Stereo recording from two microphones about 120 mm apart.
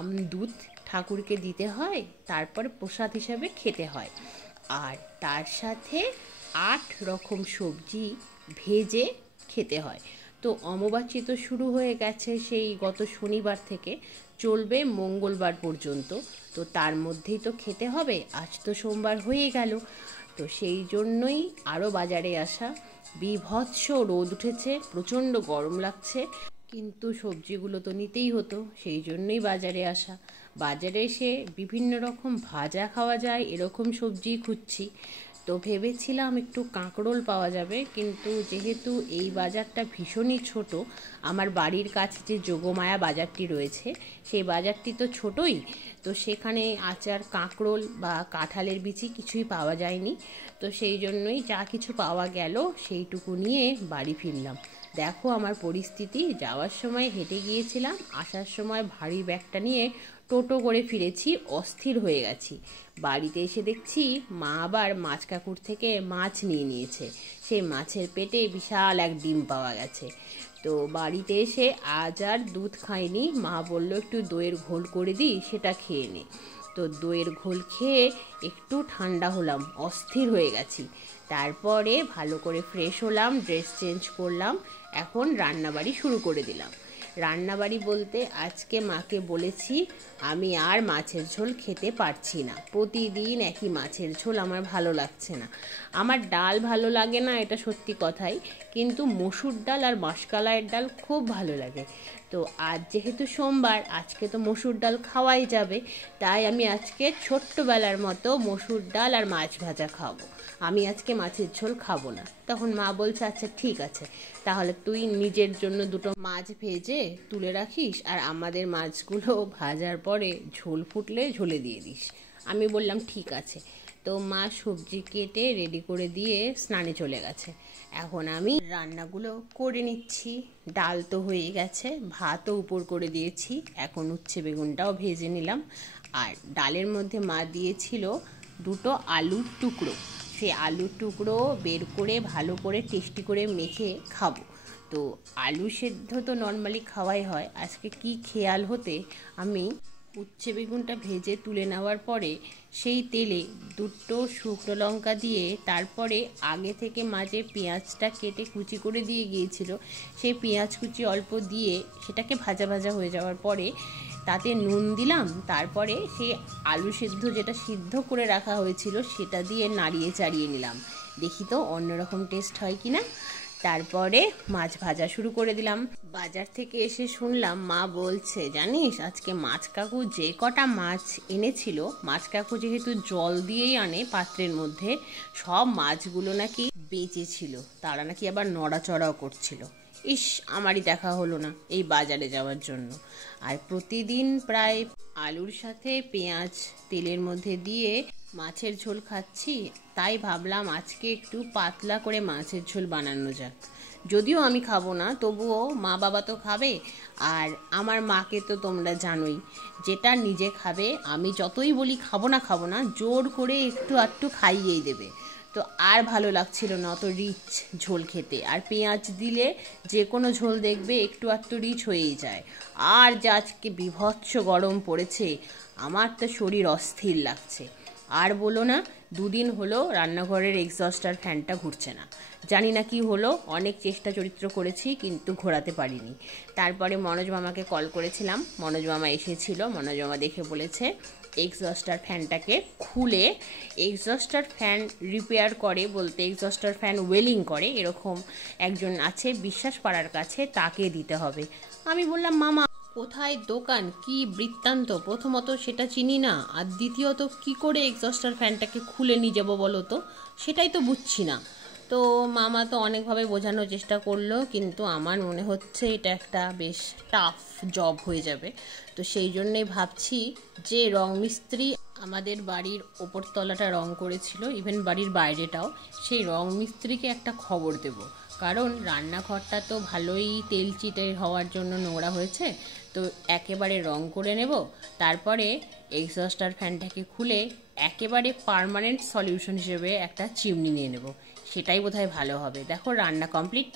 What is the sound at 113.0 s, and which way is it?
A woman's voice, 15° right (ahead or behind).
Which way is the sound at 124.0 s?
20° right (ahead or behind).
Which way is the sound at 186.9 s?
35° right (ahead or behind).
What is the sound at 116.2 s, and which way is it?
A woman's voice, 25° right (ahead or behind).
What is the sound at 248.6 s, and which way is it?
A woman's voice, 20° right (ahead or behind).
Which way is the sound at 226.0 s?
20° right (ahead or behind).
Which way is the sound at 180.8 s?
15° right (ahead or behind).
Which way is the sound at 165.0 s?
25° right (ahead or behind).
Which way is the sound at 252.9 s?
40° right (ahead or behind).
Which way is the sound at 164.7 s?
10° right (ahead or behind).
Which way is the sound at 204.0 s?
15° right (ahead or behind).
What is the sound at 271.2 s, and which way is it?
A woman's voice, 40° right (ahead or behind).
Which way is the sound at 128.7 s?
35° right (ahead or behind).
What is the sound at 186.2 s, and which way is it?
A woman's voice, 30° right (ahead or behind).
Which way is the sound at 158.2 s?
25° right (ahead or behind).